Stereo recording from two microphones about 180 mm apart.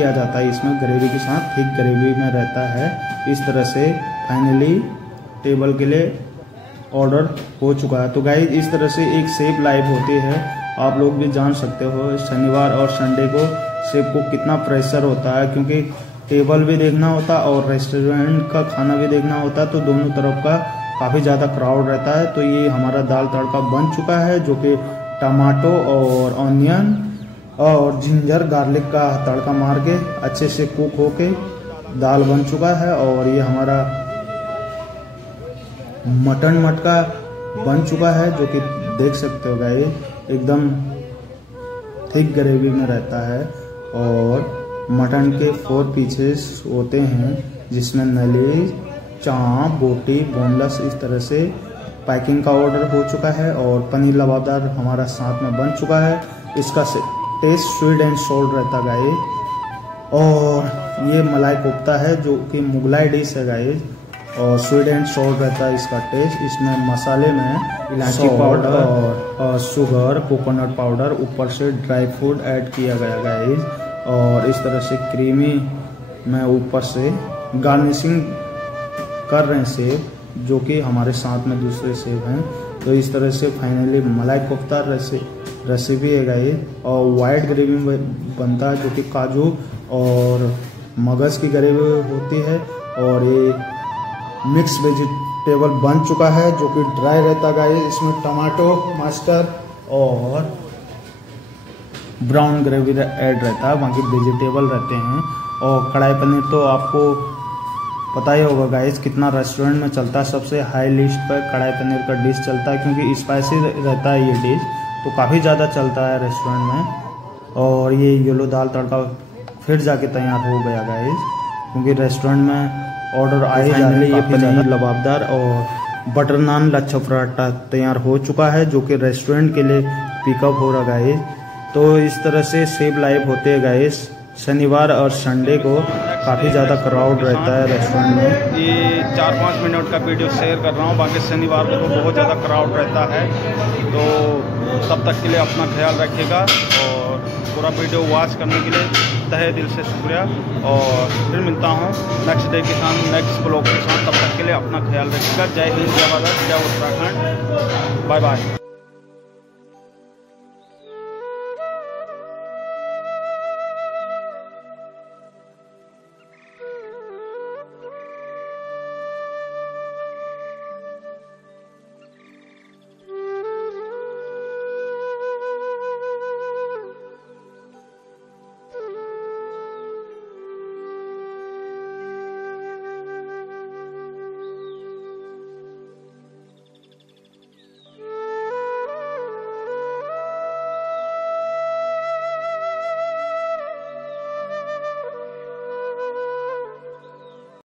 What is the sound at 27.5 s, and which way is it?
Speech, 15° left (ahead or behind).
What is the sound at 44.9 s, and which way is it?
A man's voice, 15° left (ahead or behind).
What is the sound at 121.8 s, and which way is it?
A man's voice, 15° left (ahead or behind).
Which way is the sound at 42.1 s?
15° left (ahead or behind).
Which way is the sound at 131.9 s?
5° left (ahead or behind).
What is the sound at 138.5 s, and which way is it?
Music, 50° left (ahead or behind).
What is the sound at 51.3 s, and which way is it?
A man's voice, 15° left (ahead or behind).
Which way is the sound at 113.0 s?
10° left (ahead or behind).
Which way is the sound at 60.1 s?
20° left (ahead or behind).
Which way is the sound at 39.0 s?
15° left (ahead or behind).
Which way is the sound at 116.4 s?
Centre (ahead or behind).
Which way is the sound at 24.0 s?
15° left (ahead or behind).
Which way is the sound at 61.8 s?
20° left (ahead or behind).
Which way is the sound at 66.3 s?
Centre (ahead or behind).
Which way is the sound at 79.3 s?
15° left (ahead or behind).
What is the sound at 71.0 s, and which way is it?
A man's voice, 15° left (ahead or behind).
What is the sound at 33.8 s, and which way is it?
Music, centre (ahead or behind).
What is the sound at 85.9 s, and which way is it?
A man's voice, 20° left (ahead or behind).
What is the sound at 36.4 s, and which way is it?
Speech, 15° left (ahead or behind).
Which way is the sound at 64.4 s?
Centre (ahead or behind).